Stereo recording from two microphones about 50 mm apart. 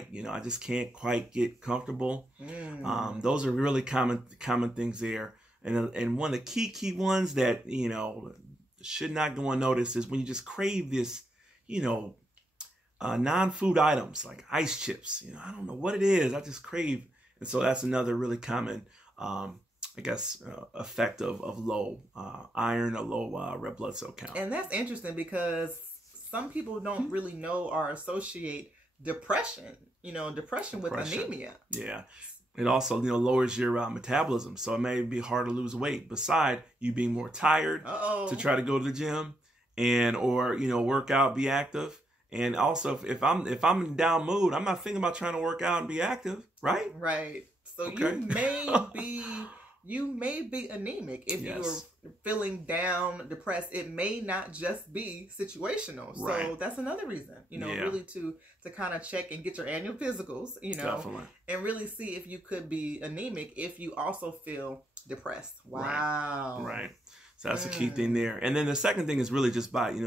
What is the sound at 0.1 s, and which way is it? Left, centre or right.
Speech, centre.